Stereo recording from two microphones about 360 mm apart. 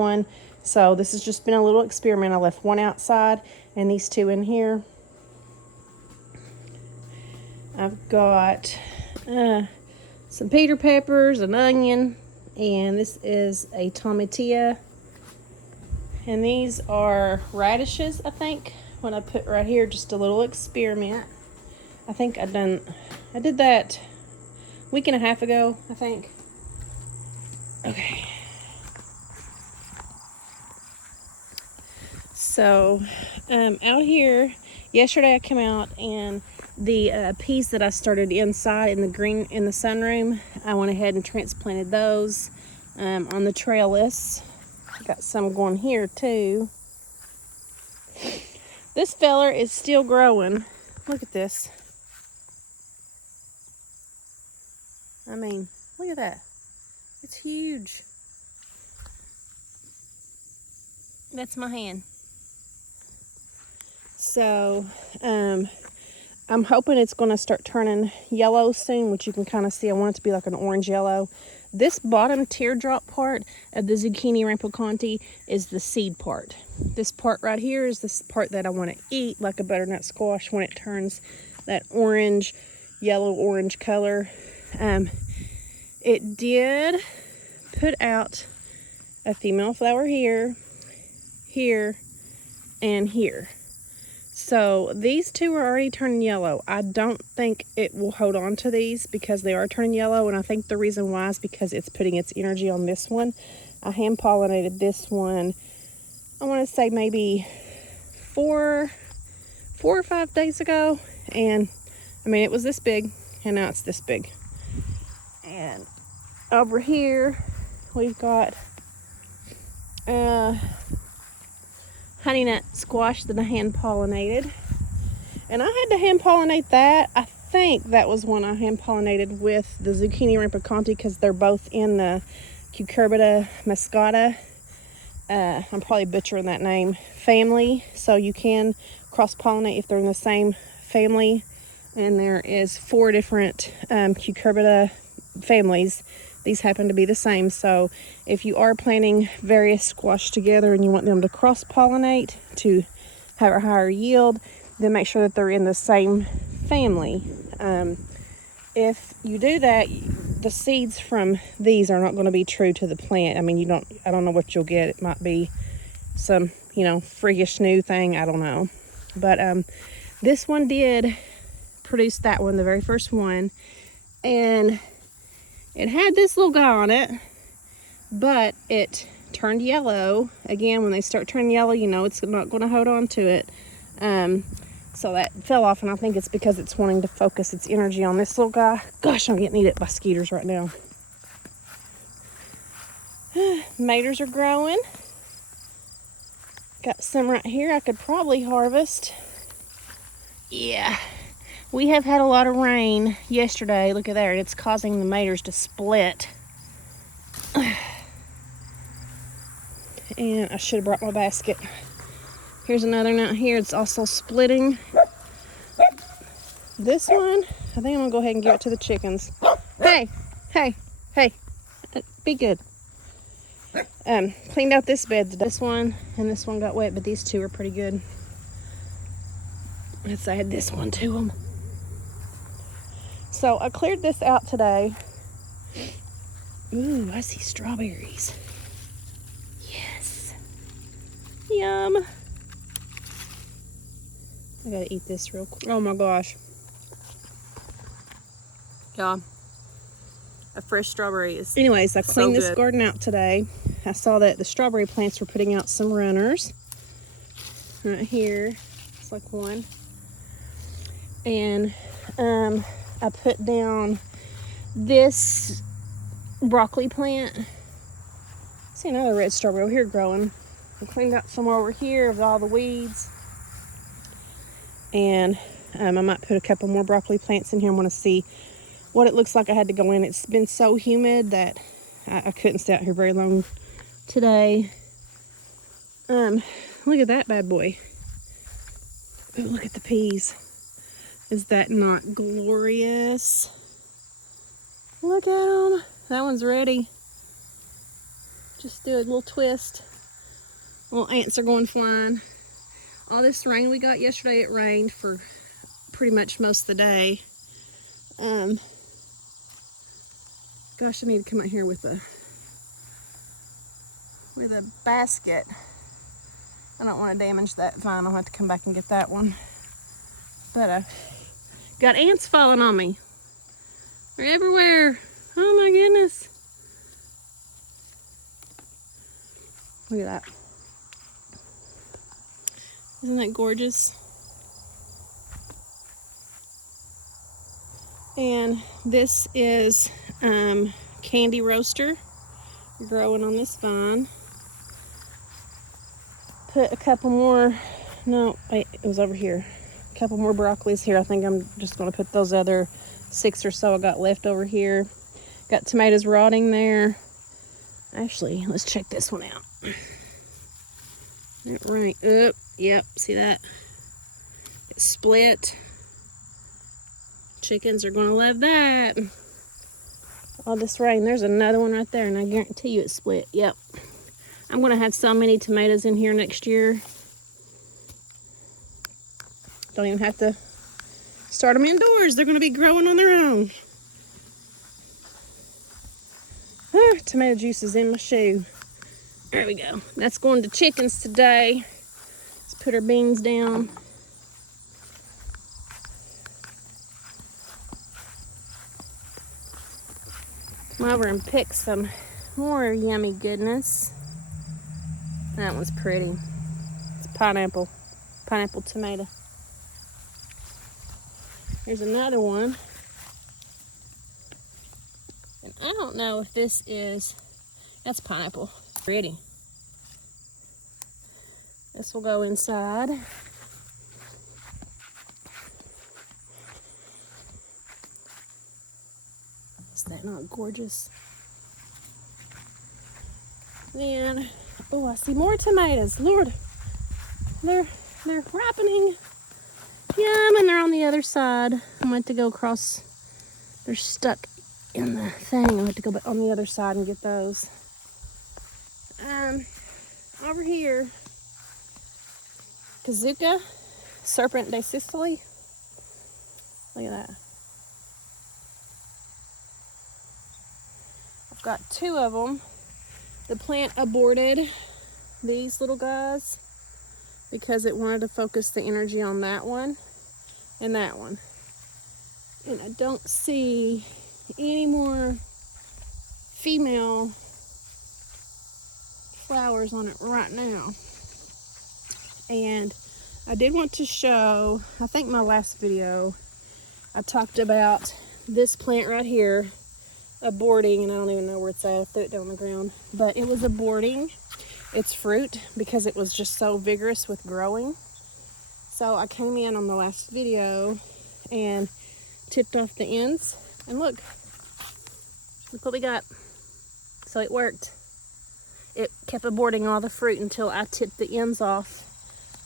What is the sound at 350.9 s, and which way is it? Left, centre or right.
Cricket, right.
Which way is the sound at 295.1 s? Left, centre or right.
Centre.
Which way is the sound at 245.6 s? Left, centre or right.
Right.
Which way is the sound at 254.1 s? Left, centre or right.
Right.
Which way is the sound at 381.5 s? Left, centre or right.
Right.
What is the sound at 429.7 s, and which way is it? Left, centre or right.
Cricket, centre.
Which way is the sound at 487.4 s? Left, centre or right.
Right.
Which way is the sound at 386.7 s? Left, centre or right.
Right.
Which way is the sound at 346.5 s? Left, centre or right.
Centre.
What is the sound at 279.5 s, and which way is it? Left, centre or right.
Speech, right.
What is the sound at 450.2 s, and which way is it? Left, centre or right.
Speech, right.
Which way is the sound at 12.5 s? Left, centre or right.
Right.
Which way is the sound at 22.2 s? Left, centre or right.
Centre.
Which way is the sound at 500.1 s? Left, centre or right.
Right.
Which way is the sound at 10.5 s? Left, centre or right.
Right.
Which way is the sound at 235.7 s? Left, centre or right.
Right.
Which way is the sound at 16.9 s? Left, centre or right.
Right.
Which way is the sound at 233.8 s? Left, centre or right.
Centre.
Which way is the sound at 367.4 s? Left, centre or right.
Right.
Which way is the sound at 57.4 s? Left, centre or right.
Centre.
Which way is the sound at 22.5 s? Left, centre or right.
Right.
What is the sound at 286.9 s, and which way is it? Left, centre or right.
Speech, right.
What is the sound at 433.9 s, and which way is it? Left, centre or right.
Speech, centre.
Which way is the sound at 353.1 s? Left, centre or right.
Centre.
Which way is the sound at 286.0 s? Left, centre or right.
Right.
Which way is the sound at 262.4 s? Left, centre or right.
Centre.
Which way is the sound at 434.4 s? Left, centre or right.
Right.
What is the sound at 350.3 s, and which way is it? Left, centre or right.
Speech, right.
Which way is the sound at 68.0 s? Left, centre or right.
Right.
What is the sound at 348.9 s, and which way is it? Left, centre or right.
Speech, centre.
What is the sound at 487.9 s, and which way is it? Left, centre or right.
Speech, centre.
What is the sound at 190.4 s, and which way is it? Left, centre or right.
Speech, centre.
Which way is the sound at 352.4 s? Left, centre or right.
Right.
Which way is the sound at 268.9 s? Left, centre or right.
Right.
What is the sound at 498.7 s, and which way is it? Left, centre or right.
Speech, centre.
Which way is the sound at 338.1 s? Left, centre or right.
Centre.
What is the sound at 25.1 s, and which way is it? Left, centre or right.
Speech, right.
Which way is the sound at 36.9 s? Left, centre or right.
Right.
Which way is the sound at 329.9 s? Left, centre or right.
Centre.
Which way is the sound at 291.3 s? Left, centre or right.
Right.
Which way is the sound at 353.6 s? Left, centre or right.
Right.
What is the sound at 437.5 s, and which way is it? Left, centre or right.
Speech, centre.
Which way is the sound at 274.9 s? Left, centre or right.
Right.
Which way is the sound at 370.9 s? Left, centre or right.
Right.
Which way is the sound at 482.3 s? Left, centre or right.
Right.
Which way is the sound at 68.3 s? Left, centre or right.
Centre.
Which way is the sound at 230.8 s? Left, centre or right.
Centre.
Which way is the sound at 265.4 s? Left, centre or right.
Centre.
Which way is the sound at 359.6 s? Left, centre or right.
Right.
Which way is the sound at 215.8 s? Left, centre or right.
Left.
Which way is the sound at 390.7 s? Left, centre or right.
Right.